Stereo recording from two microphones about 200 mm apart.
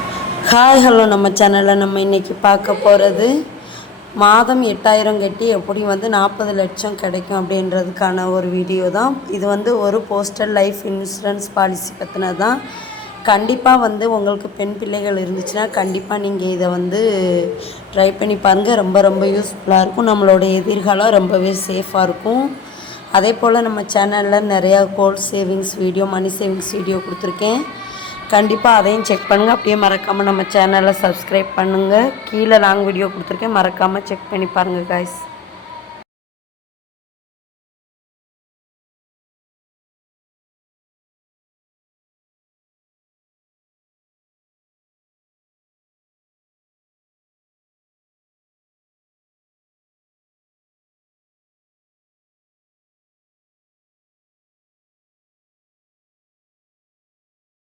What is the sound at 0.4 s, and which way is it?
A woman's voice, 30° left (ahead or behind).